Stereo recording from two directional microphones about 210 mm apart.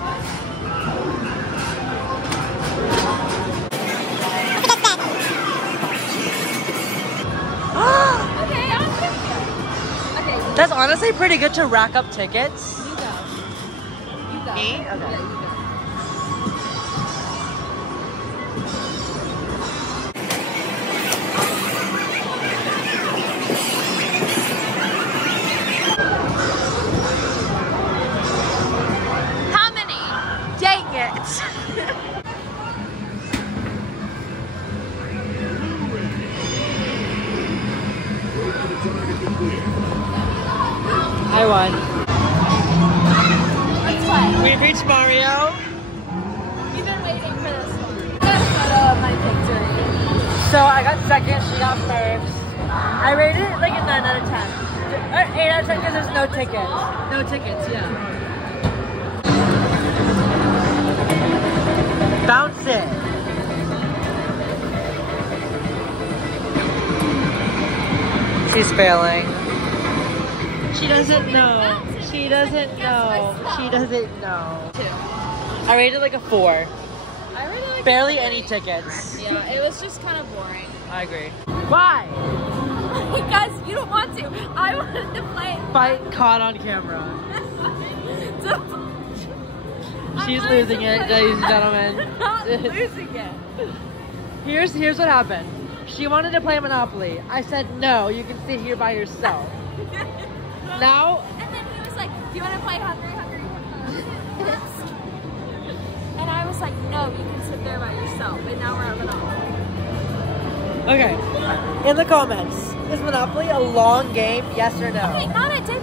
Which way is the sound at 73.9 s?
20° right (ahead or behind).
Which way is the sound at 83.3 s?
5° left (ahead or behind).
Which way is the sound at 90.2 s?
5° right (ahead or behind).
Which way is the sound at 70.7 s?
25° right (ahead or behind).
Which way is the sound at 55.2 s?
5° right (ahead or behind).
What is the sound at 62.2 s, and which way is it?
Speech, 5° right (ahead or behind).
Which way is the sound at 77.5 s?
20° right (ahead or behind).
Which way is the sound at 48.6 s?
5° left (ahead or behind).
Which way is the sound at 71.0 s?
40° right (ahead or behind).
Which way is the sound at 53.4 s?
10° right (ahead or behind).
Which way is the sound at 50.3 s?
10° right (ahead or behind).